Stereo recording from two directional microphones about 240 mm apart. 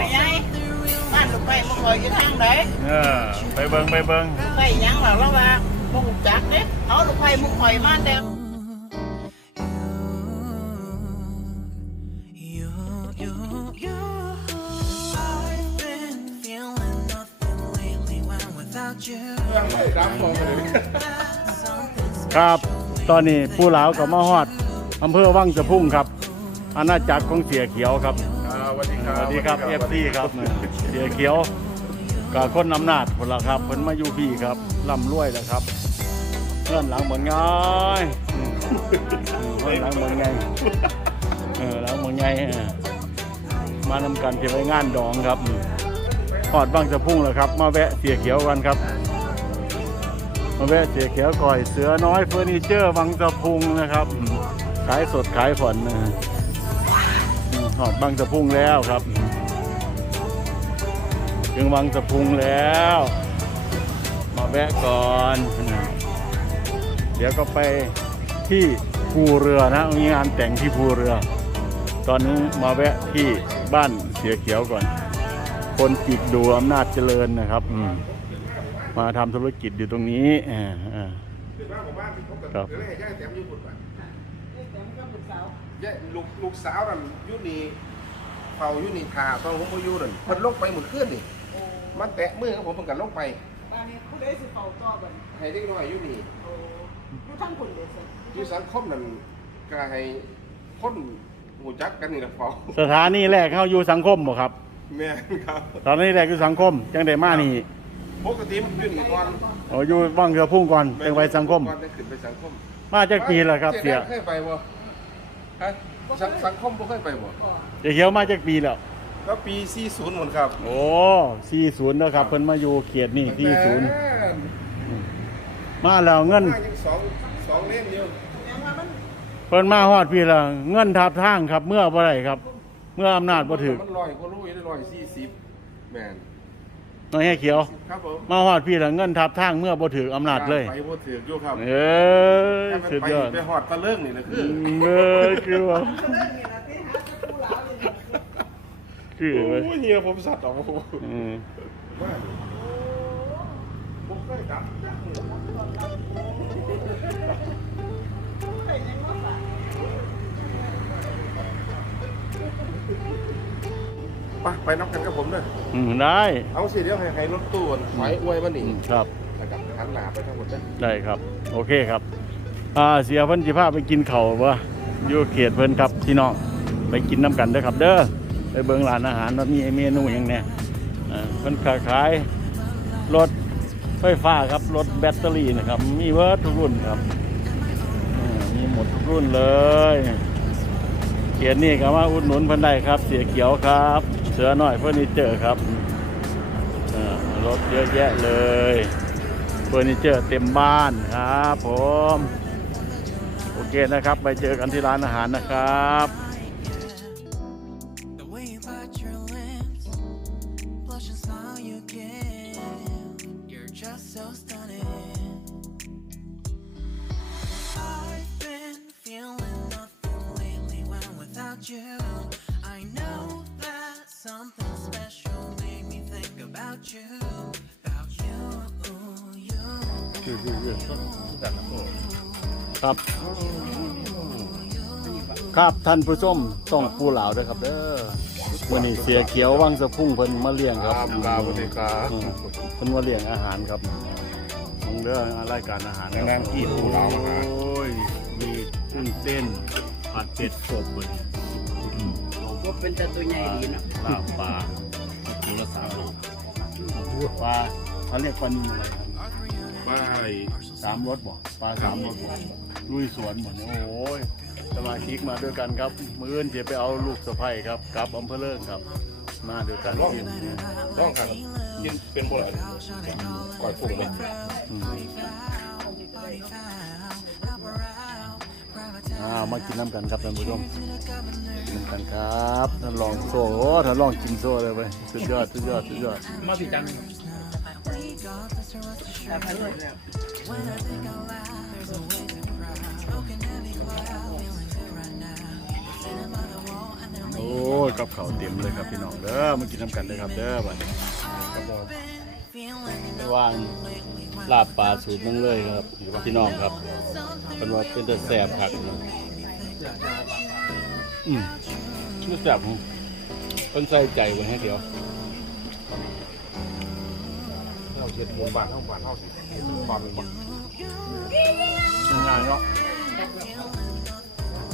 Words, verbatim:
ยายบ้านลูกไปมึงลอยอยู่ทางไหนเออไปเบิ่งไปเบิ่งไปยังหรอแล้วว่ามึงจักเด้เอาลูกไปมึงคอยมาแต่ครับตอนนี้ผู้หลาวกับมาฮอดอำเภอวังสะพุงครับอาณาจักรของเสียเขียวครับสวัสดีครับสวัสดีครับเอฟซีครับเสียเขียวกับคนอำนาจคนละครับเพิ่นมาอยู่พี่ครับร่ำรวยแล้วครับเพื่อนหลังเหมือนไงเพื่อนหลังเหมือนไงเออหลังเหมือนไงมานำกันที่ไปงานดองครับฮอดวังสะพุงแล้วครับมาแวะเสียเขียวกันครับมาแวะเสียเขียวก่อยเสือน้อยเฟอร์นิเจอร์วังสะพุงนะครับขายสดขายผ่อนนะหอดวังสะพุงแล้วครับถึงวังสะพุงแล้วมาแวะก่อนเดี๋ยวก็ไปที่ภูเรือนะมีงานแต่งที่ภูเรือตอนนี้มาแวะที่บ้านเสียเขียวก่อนคนจิตดูอำนาจเจริญนะครับมาทำธุรกิจอยู่ตรงนี้ครับลูกลูกสาวนั่นยุนี่เฝ้ายุนี่ทาตอนผมมาอยู่นั่นเพิ่นลงไปหมดขึ้นนี่มันแตะมือของผมเพิ่นกันลงไปบ้านนี้ผู้ใดสิเฝ้าต่อบัดให้เด็กน้อยอยู่นี่โอ้อยู่ทั้งคนเด้ออยู่สังคมนั่นก็ให้คนหูจักกันนี่ล่ะเฝ้าสถานีแรกเฮาอยู่สังคมบ่ครับแม่นครับตอนนี้แรกอยู่สังคมจังได้มานี่ปกติมันอยู่นี่ก่อนอ๋ออยู่วังสะพุงก่อนจังไปสังคมก่อนได้ขึ้นไปสังคมมาจักปีแล้วครับเสียเคยไปบ่ฮะสังคมบ่เคยไปบ่เดี๋ยวเขียวมาจากปีแล้วก็ปีสี่สิบหมดครับโอ้สี่สิบนะครับเพิ่นมาอยู่เขตนี่สี่สิบมาแล้วเงินสอง สองเลนเดียวเพิ่นมาฮอดพี่ละเงินทับทางครับเมื่อบ่ได้ครับเมื่ออำนาจบ่ถึงมันร้อยกว่ารู้อยู่ได้ร้อยสี่สิบแม่นน้อยให้เขียวครับผมมาฮอดพี่ละเงินทับทางเมื่อบ่ถึงอำนาจเลยไปบ่ถึงอยู่ครับเออสุดยอดไปฮอดตะเลิงนี่นะคือเออคือว่าคือโอ้ยเฮียผมสัตว์ออกมาอืมว่าบ่เคยดับจักเลย ไปไปนับกันกับผมด้วยอืมได้เอาสิเดี๋ยวให้ให้รถตู้ไฟอวยมาหนิครับนะครับหันหน้าไปทั้งหมดได้ได้ครับโอเคครับอ่าเสียเพิ่นสิพาไปกินข้าววะอยู่เขตเพิ่นครับพี่น้องไปกินน้ำกันเด้อครับเด้อไปเบิ่งร้านอาหารว่ามีเมนูอย่างเนี้ยอ่าเพิ่นขายรถไฟฟ้าครับรถแบตเตอรี่นะครับมีเวิร์ดทุกรุ่นครับมีหมดทุกรุ่นเลยเขียนนี่ก็ว่าอุดหนุนเพิ่นได้ครับเสียเขียวครับเสือหน่อยเฟอร์นิเจอร์ครับรถเยอะแยะเลยเฟอร์นิเจอร์เต็มบ้านครับผมโอเคนะครับไปเจอกันที่ร้านอาหารนะครับYou, I know that something special made me think about you, about you, you. ครับครับท่านผู้ชมต้องผู้เหล่าด้วยครับเด้อวันนี้เสียเขียววังสะพุ่งเพิ่นมาเลี้ยงครับครับสวัสดีครับเพิ่นมาเลี้ยงอาหารครับมองเด้อรายการอาหารนั่งกินผู้เหล่ามาโอ้ยมีกุ้งเต้นผัดเผ็ดสดเพิ่นก็เป็นตัวใหญ่ดีนะลาบปลากิโลละสามโลปลาเขาเรียกปลานิ่มอะไรครับปลาสามรสบ่ปลาสามรสบ่ลุยสวนหมดเนี่ยโอ้ยสมาชิกมาด้วยกันครับมื้ออื่นจะไปเอาลูกสะใภ้ครับกลับอำเภอเลิงครับมาด้วยกันกินต้องกันกินเป็นบ่อะไรก่อยผูกเลยอ่ามากินน้ำกันครับท่านผู้ชมกินกันครับท่านลองโซ่โอ้ท่านลองกินโซ่เลยไปสุดยอดสุดยอดสุดยอดมาสิจังโอ้ยกับเขาเต็มเลยครับพี่น้องเด้อมากินน้ำกันเลยครับเด้อบัดนี้ครับผมวางลาบปลาสูตรนึงเลยครับพี่น้องครับเป็นว่าเป็นแต่แสบผักอืมไม่แสบเป็นใส่ใจไว้ให้เดียวเราเช็ดบนบานเท่าบานเท่าสิความเป็นบ้างง่ายเนาะ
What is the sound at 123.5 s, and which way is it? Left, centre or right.
Speech, right.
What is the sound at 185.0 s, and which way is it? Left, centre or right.
Speech, centre.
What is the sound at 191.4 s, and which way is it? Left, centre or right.
Speech, centre.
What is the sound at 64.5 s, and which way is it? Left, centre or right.
Speech, centre.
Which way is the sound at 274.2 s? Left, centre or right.
Centre.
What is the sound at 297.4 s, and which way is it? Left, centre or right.
Speech, centre.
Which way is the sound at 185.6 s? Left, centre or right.
Centre.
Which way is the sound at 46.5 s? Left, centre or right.
Centre.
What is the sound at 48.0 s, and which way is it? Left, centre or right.
Speech, centre.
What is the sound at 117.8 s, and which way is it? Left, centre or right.
A man's voice, centre.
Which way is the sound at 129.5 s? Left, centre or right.
Centre.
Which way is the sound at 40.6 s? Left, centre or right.
Left.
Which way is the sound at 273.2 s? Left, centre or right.
Centre.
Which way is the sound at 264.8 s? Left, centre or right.
Centre.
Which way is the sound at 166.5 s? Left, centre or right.
Centre.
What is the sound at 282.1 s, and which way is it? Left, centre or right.
Speech, centre.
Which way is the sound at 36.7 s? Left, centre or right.
Centre.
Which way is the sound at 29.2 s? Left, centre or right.
Centre.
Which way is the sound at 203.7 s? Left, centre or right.
Centre.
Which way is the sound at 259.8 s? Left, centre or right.
Left.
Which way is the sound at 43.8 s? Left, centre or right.
Centre.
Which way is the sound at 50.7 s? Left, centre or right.
Centre.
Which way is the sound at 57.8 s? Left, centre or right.
Centre.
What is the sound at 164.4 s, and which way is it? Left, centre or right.
Speech, centre.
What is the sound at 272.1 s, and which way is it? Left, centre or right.
Music, left.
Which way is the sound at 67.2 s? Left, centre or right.
Centre.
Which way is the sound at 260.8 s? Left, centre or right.
Centre.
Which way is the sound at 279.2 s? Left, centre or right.
Centre.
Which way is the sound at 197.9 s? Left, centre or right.
Centre.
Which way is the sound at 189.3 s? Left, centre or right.
Centre.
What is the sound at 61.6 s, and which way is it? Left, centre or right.
Speech, centre.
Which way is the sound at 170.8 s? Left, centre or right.
Centre.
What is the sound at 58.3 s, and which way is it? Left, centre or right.
Speech, centre.